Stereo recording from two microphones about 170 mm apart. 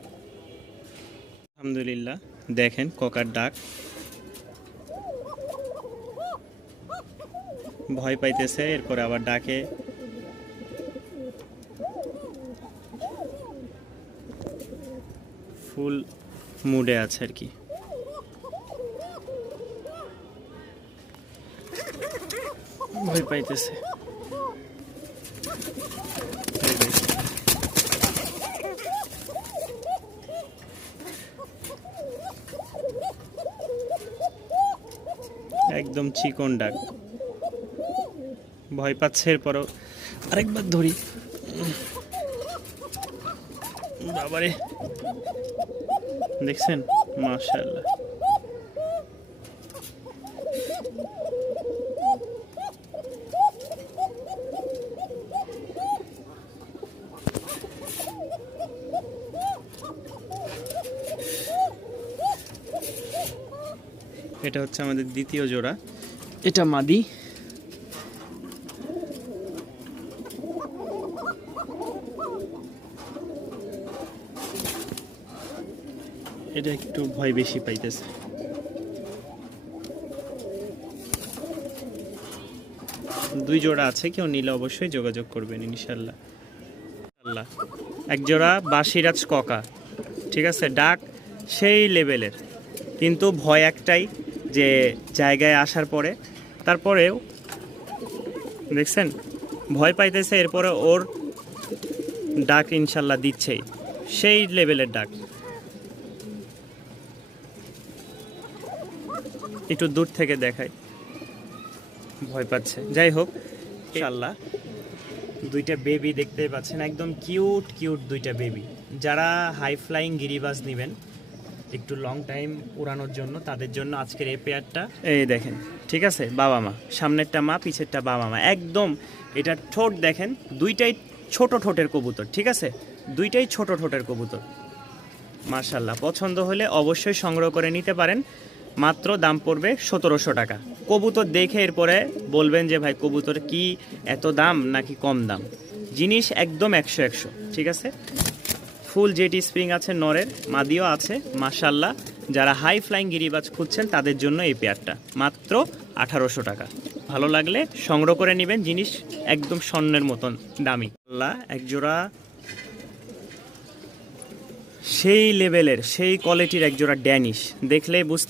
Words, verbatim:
আলহামদুলিল্লাহ, দেখেন ককার ডাক, ভয় পাইতেছে, এরপর আবার ডাকে। ফুল মুডে আছে আর কি। ভয় পাইতেছে। একদম চিকন ডাক, ভয় পাচ্ছে। এরপরও আরেকবার ধরি, বাবারে দেখছেন, মাশাআল্লাহ। এটা হচ্ছে আমাদের দ্বিতীয় জোড়া, এটা মাদি। এটা একটু ভয় বেশি পাইতেছে। দুই জোড়া আছে, কেউ নিলে অবশ্যই যোগাযোগ করবেন ইনশাল্লাহ। আল্লাহ, এক জোড়া বাঁশিরাজ ককা, ঠিক আছে, ডাক সেই লেভেলের, কিন্তু ভয় একটাই যে জায়গায় আসার পরে, তারপরেও দেখছেন ভয় পাইতেছে, এরপরে ওর ডাক ইনশাল্লাহ দিচ্ছেই, সেই লেভেলের ডাক। একটু দূর থেকে দেখাই, ভয় পাচ্ছে। যাই হোক, ইনশাল্লাহ দুইটা বেবি দেখতে পাচ্ছেন, একদম কিউট কিউট দুইটা বেবি। যারা হাই ফ্লাইং গিরিবাজ নেবেন একটু লং টাইম উড়ানোর জন্য, তাদের জন্য আজকের এই পেয়ারটা। এই দেখেন, ঠিক আছে, বাবা মা, সামনেরটা মা, পিছেরটা বাবা মা। একদম এটা ঠোঁট দেখেন, দুইটাই ছোট ঠোঁটের কবুতর, ঠিক আছে, দুইটাই ছোট ঠোঁটের কবুতর। মাশাআল্লাহ, পছন্দ হলে অবশ্যই সংগ্রহ করে নিতে পারেন। মাত্র দাম পড়বে সতেরোশো টাকা। কবুতর দেখে এরপরে বলবেন যে ভাই কবুতর কি এত দাম নাকি কম দাম। জিনিস একদম একশো একশো, ঠিক আছে। ফুল জেটি স্প্রিং আছে নরের, মাদিও আছে মাশাআল্লাহ। যারা হাই ফ্লাইং গিরিবাজ খুঁজছেন তাদের জন্য এই পেয়ারটা মাত্র আঠারোশো টাকা। ভালো লাগলে সংগ্রহ করে নেবেন, জিনিস একদম স্বর্ণের মতন দামি। আল্লাহ, এক জোড়া সেই লেভেলের সেই কোয়ালিটির এক জোড়া ড্যানিশ, দেখলেই বুঝতে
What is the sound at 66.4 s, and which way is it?
Speech, 15° left (ahead or behind).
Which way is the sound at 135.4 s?
5° left (ahead or behind).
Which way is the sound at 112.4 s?
20° left (ahead or behind).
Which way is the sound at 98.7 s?
10° left (ahead or behind).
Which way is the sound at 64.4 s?
5° right (ahead or behind).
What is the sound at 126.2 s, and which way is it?
A man's voice, 5° left (ahead or behind).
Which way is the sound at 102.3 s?
10° left (ahead or behind).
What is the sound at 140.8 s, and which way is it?
A man's voice, 15° left (ahead or behind).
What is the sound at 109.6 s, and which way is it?
Speech, 10° left (ahead or behind).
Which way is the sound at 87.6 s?
20° left (ahead or behind).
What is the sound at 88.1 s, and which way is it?
Speech, 5° left (ahead or behind).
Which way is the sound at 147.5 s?
5° left (ahead or behind).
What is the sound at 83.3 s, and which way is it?
Speech, 10° right (ahead or behind).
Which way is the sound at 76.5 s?
15° right (ahead or behind).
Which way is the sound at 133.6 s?
Centre (ahead or behind).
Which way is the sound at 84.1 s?
15° right (ahead or behind).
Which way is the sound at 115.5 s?
5° right (ahead or behind).